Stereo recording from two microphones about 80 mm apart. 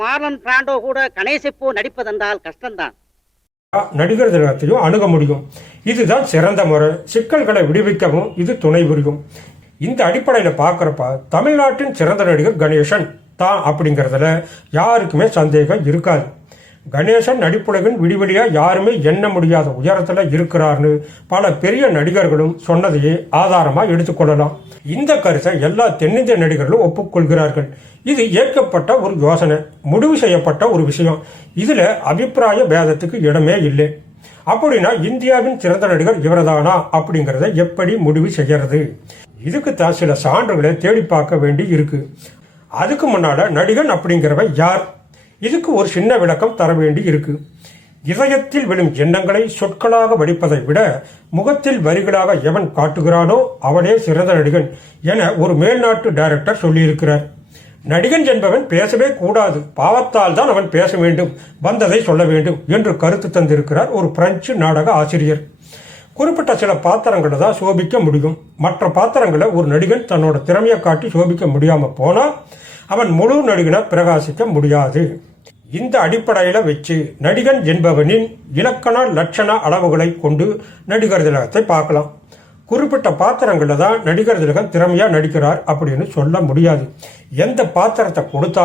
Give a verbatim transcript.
Marlon Brando கூட கணேசப்போ நடிப்பதென்றால் கஷ்டம்தான். நடிகர் தினத்தையும் அணுக முடியும். இதுதான் சிறந்த முறை. சிக்கல்களை விடுவிக்கவும் இது துணை புரியும். இந்த அடிப்படையில் பார்க்குறப்ப தமிழ்நாட்டின் சிறந்த நடிகர் கணேசன் தான் அப்படிங்கிறதுல யாருக்குமே சந்தேகம் இருக்காது. கணேசன் நடிப்புலகின் விடிவெளியா யாருமே எண்ண முடியாத உயரத்துல இருக்கிறார்னு பல பெரிய நடிகர்களும் சொன்னதையே ஆதாரமா எடுத்துக்கொள்ளலாம். இந்த கருத்தை எல்லா தென்னிந்திய நடிகர்களும் ஒப்புக்கொள்கிறார்கள். இது ஏற்கப்பட்ட ஒரு யோசனை, முடிவு செய்யப்பட்ட ஒரு விஷயம். இதுல அபிப்பிராய பேதத்துக்கு இடமே இல்லை. அப்படின்னா இந்தியாவின் சிறந்த நடிகர் இவர்தானா அப்படிங்கறத எப்படி முடிவு செய்யறது? இதுக்கு தான் சில சான்றுகளை தேடி பார்க்க வேண்டி இருக்கு. அதுக்கு முன்னால நடிகன் அப்படிங்கிறவன் யார்? இதுக்கு ஒரு சின்ன விளக்கம் தர வேண்டி இருக்கு. இதயத்தில் விழும் எண்ணங்களை சொற்களாக வடிப்பதை விட முகத்தில் வரிகளாக எவன் காட்டுகிறானோ அவனே சிறந்த நடிகன் என ஒரு மேல்நாட்டு டைரக்டர் சொல்லியிருக்கிறார். நடிகன் என்பவன் பேசவே கூடாது, பாவத்தால் தான் அவன் பேச வேண்டும், வந்ததை சொல்ல வேண்டும் என்று கருத்து தந்திருக்கிறார் ஒரு பிரெஞ்சு நாடக ஆசிரியர். குறிப்பிட்ட சில பாத்திரங்களை தான் சோபிக்க முடியும். மற்ற பாத்திரங்களை ஒரு நடிகன் தன்னோட திறமையை காட்டி சோபிக்க முடியாம போனா அவன் முழு நடிகனை பிரகாசிக்க முடியாது. இந்த அடிப்படையில வச்சு நடிகன் என்பவனின் இலக்கண லட்சண அளவுகளை கொண்டு நடிகர் திலகத்தை பார்க்கலாம். குறிப்பிட்ட பாத்திரங்கள்ல தான் நடிகர் திலகம் திறமையா நடிக்கிறார் அப்படின்னு சொல்ல முடியாது. எந்த பாத்திரத்தை கொடுத்தா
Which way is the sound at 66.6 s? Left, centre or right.
Centre.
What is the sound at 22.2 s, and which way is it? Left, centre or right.
A man's voice, centre.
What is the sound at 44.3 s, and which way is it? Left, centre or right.
A man's voice, left.